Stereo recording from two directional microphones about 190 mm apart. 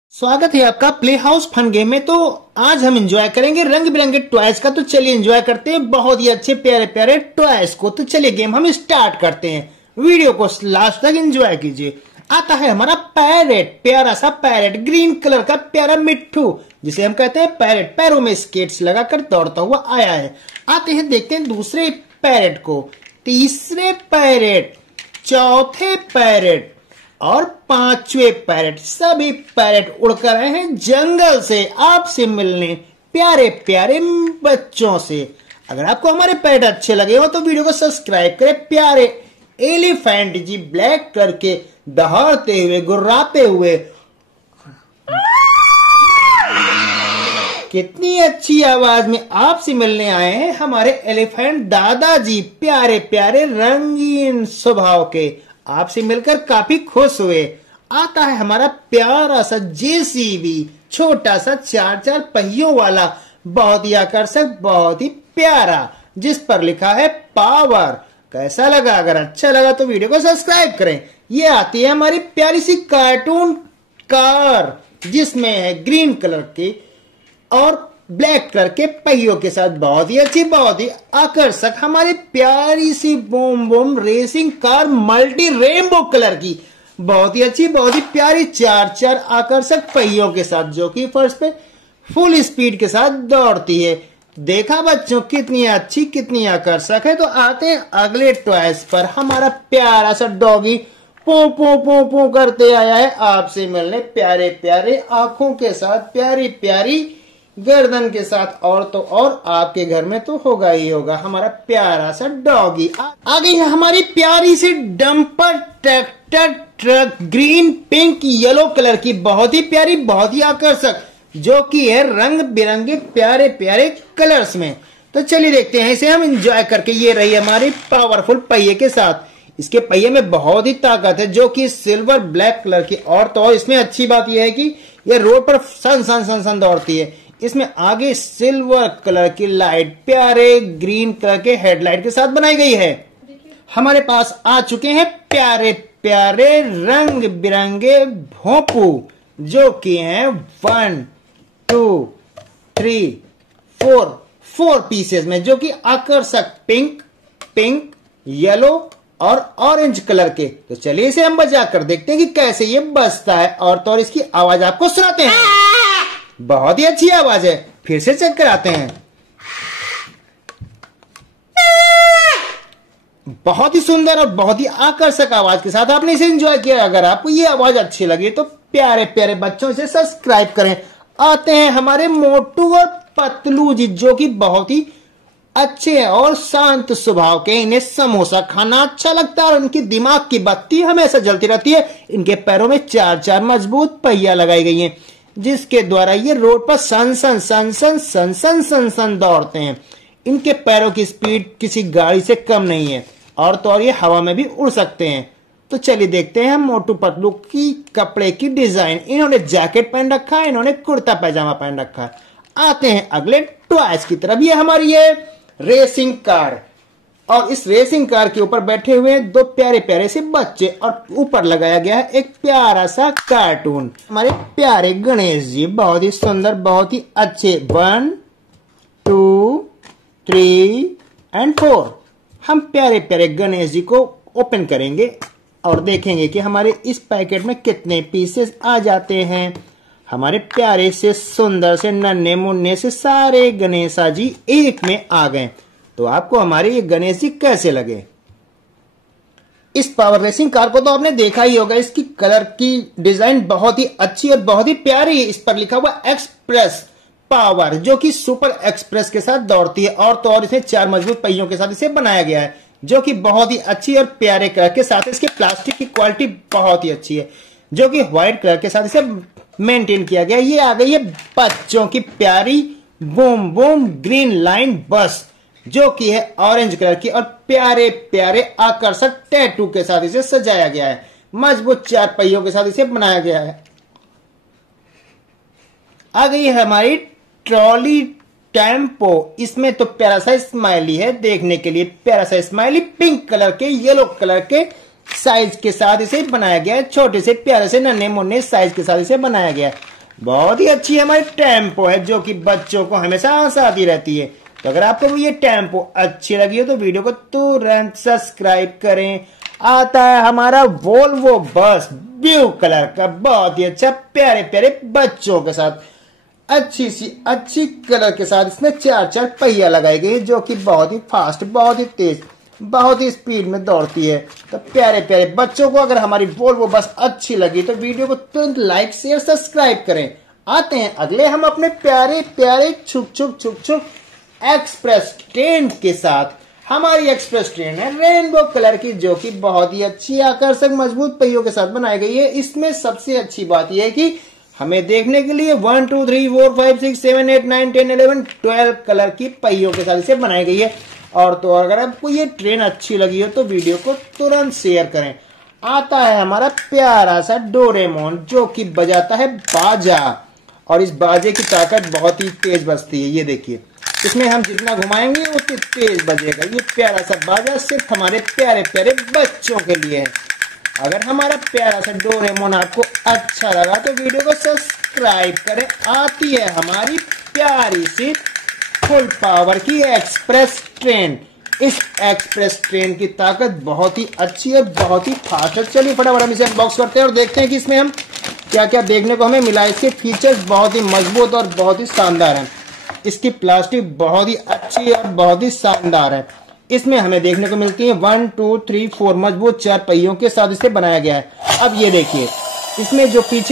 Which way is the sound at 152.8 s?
35° right (ahead or behind).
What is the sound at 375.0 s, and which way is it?
Speech, 40° right (ahead or behind).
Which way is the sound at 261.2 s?
35° right (ahead or behind).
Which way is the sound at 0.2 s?
40° right (ahead or behind).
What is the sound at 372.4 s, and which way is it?
Speech, 35° right (ahead or behind).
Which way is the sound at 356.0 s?
25° right (ahead or behind).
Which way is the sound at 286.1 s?
35° right (ahead or behind).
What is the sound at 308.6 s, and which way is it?
A man's voice, 40° right (ahead or behind).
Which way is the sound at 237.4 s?
30° right (ahead or behind).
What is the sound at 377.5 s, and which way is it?
Speech, 35° right (ahead or behind).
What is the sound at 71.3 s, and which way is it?
A woman's voice, 30° right (ahead or behind).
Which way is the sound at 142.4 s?
40° right (ahead or behind).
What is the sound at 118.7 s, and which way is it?
A woman's voice, 35° right (ahead or behind).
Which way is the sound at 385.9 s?
25° right (ahead or behind).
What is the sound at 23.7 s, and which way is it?
Speech, 40° right (ahead or behind).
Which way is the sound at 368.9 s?
Centre (ahead or behind).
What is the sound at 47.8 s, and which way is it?
A woman's voice, 30° right (ahead or behind).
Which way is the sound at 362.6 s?
30° right (ahead or behind).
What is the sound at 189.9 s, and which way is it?
Speech, 35° right (ahead or behind).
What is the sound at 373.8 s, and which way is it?
Speech, 15° left (ahead or behind).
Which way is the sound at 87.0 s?
45° right (ahead or behind).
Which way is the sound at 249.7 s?
20° right (ahead or behind).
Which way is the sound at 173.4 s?
40° right (ahead or behind).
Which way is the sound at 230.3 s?
30° right (ahead or behind).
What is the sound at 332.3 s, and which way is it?
A man's voice, 25° right (ahead or behind).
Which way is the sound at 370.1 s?
Centre (ahead or behind).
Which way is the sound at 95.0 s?
40° right (ahead or behind).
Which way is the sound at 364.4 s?
Centre (ahead or behind).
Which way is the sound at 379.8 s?
30° right (ahead or behind).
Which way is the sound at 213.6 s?
35° right (ahead or behind).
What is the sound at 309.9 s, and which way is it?
Speech, 10° right (ahead or behind).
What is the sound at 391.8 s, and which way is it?
Speech, 30° right (ahead or behind).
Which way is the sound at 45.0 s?
25° left (ahead or behind).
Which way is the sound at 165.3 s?
15° right (ahead or behind).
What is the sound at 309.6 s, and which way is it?
Speech, 25° right (ahead or behind).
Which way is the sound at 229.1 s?
30° right (ahead or behind).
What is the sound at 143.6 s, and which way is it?
Speech, 25° right (ahead or behind).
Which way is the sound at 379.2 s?
35° right (ahead or behind).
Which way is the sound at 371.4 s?
5° left (ahead or behind).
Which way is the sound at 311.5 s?
35° right (ahead or behind).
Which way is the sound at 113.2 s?
25° right (ahead or behind).